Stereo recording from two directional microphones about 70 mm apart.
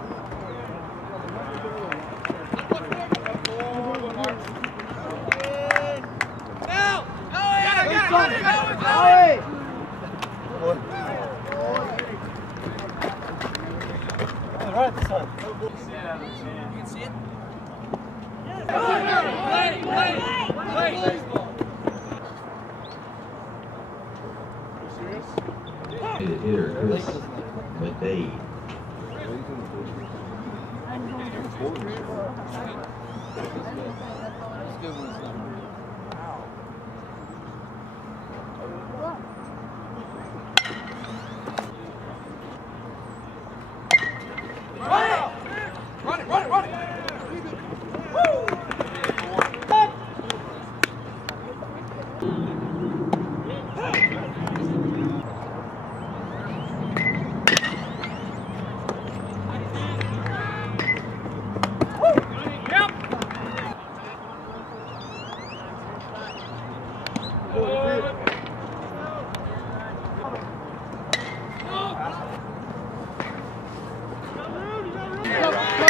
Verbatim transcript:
Right this time. You can see it? Yes. Play, play, play. Hitter, Chris McDade.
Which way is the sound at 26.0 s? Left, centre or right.
Centre.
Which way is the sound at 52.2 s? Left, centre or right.
Centre.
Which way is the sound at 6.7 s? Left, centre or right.
Centre.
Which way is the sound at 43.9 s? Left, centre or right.
Centre.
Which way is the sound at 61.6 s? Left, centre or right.
Centre.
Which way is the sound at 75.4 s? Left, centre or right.
Left.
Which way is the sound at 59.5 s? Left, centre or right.
Centre.